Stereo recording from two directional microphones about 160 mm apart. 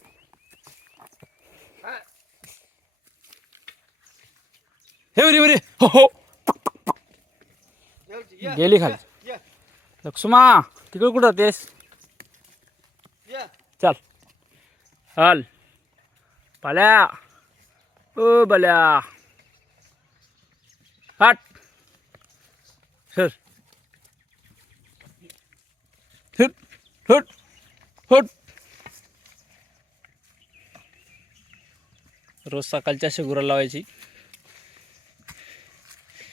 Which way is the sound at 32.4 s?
35° right (ahead or behind).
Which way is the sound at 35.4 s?
35° right (ahead or behind).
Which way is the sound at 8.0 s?
75° right (ahead or behind).